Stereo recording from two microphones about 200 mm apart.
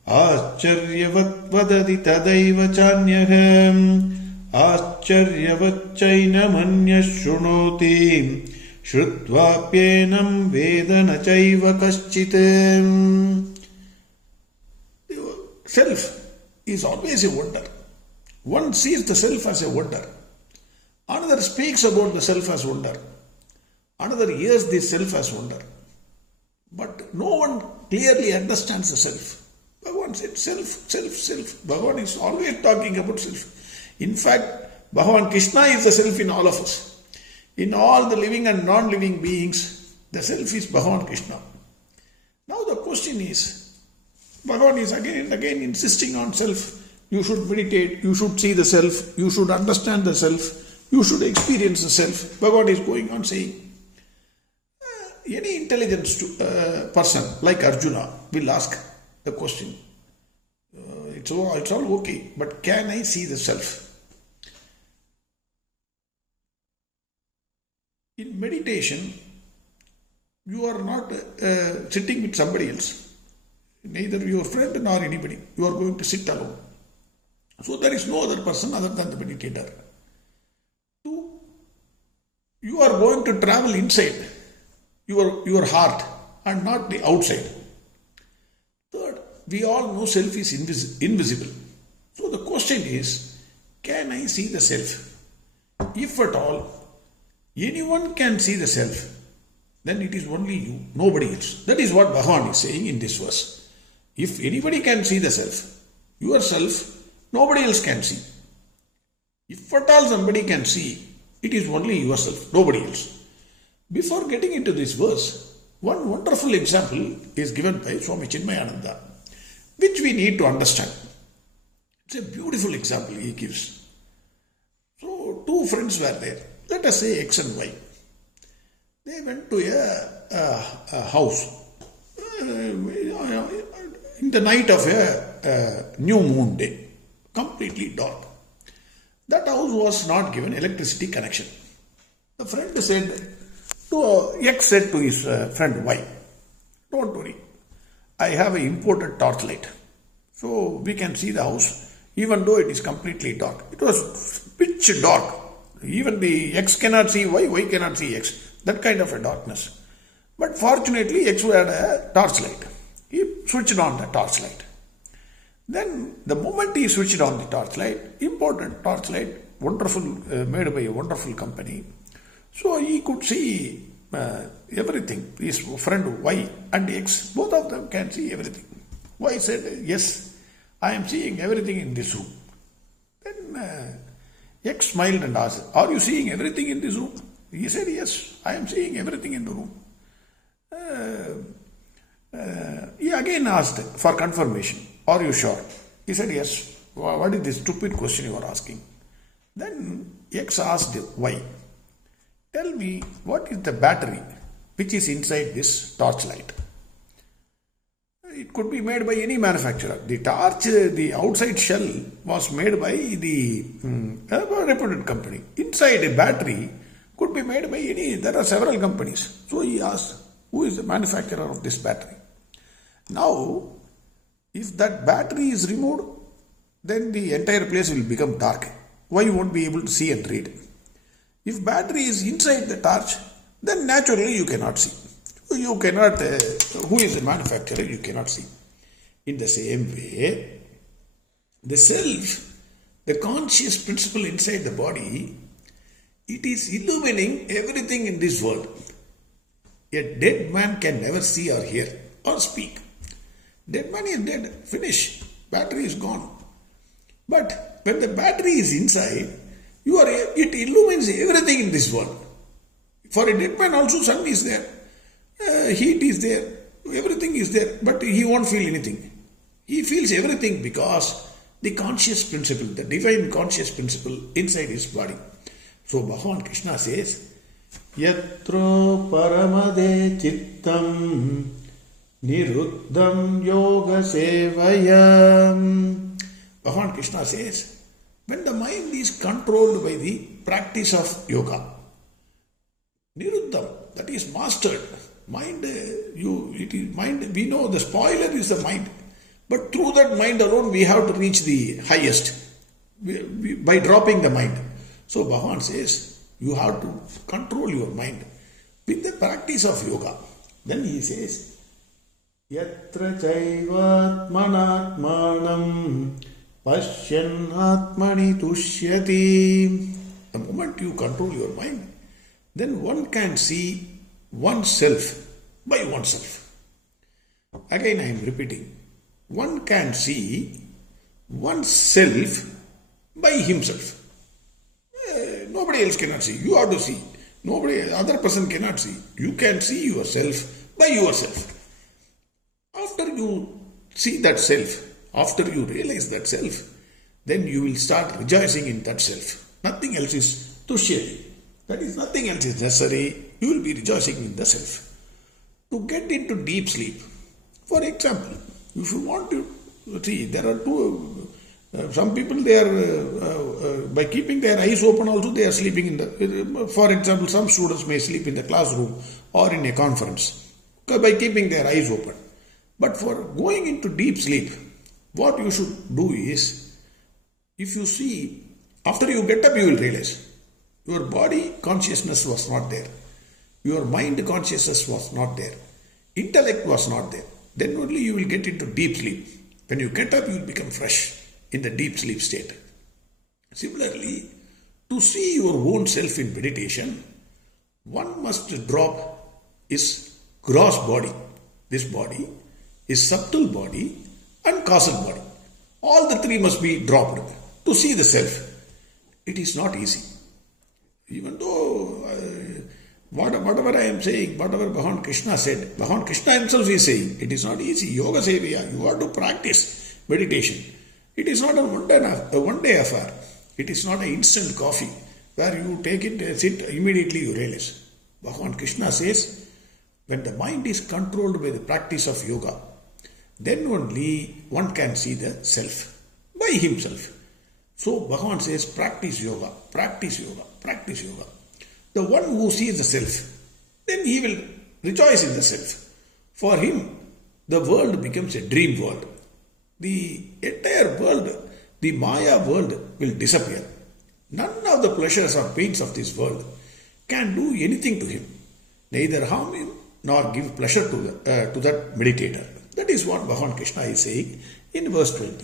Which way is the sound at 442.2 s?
55° left (ahead or behind).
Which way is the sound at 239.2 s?
55° left (ahead or behind).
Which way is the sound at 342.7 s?
55° left (ahead or behind).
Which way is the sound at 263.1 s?
55° left (ahead or behind).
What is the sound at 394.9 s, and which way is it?
A man's voice, 55° left (ahead or behind).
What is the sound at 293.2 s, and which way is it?
Mantra, 55° left (ahead or behind).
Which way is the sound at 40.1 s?
35° left (ahead or behind).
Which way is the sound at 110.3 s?
35° left (ahead or behind).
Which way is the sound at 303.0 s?
55° left (ahead or behind).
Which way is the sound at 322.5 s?
60° left (ahead or behind).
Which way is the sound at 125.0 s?
35° left (ahead or behind).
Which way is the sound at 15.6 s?
35° left (ahead or behind).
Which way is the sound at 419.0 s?
60° left (ahead or behind).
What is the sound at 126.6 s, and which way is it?
A man's voice, 35° left (ahead or behind).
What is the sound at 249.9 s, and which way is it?
A woman's voice, 55° left (ahead or behind).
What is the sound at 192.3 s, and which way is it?
Speech, 10° left (ahead or behind).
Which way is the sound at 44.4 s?
40° left (ahead or behind).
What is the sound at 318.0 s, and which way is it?
Mantra, 55° left (ahead or behind).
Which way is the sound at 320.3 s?
55° left (ahead or behind).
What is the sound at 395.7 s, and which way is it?
A man's voice, 55° left (ahead or behind).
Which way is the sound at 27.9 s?
30° left (ahead or behind).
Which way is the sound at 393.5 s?
55° left (ahead or behind).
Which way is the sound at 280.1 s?
55° left (ahead or behind).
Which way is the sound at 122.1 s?
50° left (ahead or behind).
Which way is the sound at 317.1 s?
45° left (ahead or behind).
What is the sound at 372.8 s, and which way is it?
A man's voice, 55° left (ahead or behind).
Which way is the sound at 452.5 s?
55° left (ahead or behind).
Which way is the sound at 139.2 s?
35° left (ahead or behind).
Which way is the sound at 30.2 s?
35° left (ahead or behind).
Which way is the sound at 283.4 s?
60° left (ahead or behind).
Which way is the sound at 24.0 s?
35° left (ahead or behind).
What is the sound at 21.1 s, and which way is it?
Mantra, 35° left (ahead or behind).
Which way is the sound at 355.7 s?
55° left (ahead or behind).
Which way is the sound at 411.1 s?
55° left (ahead or behind).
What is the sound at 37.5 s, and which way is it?
Speech, 40° left (ahead or behind).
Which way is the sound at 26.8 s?
35° left (ahead or behind).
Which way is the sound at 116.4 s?
35° left (ahead or behind).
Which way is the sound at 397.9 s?
55° left (ahead or behind).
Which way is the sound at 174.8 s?
10° left (ahead or behind).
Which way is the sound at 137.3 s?
35° left (ahead or behind).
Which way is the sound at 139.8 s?
40° left (ahead or behind).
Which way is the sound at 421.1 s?
55° left (ahead or behind).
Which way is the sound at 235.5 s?
Centre (ahead or behind).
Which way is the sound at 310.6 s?
60° left (ahead or behind).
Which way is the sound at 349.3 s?
60° left (ahead or behind).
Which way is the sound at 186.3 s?
5° left (ahead or behind).